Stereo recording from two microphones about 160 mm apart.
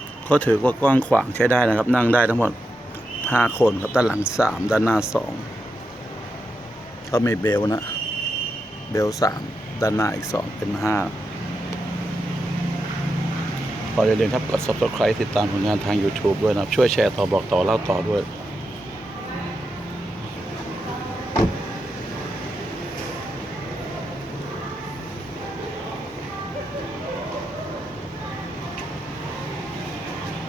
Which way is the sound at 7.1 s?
25° left (ahead or behind).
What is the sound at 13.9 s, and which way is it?
Speech, centre (ahead or behind).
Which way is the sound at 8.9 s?
20° left (ahead or behind).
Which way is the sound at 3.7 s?
5° right (ahead or behind).